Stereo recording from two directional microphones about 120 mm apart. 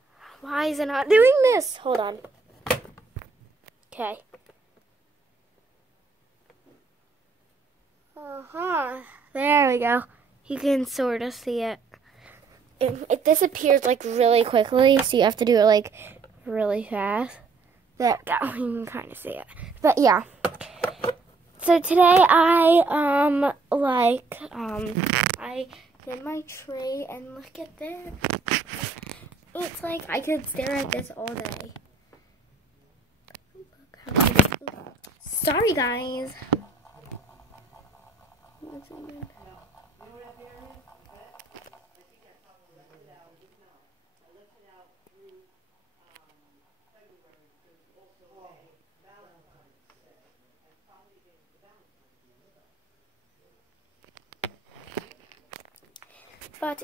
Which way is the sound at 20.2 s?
10° right (ahead or behind).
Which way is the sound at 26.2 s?
20° left (ahead or behind).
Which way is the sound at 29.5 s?
15° left (ahead or behind).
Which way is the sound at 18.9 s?
15° right (ahead or behind).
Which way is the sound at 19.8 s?
25° right (ahead or behind).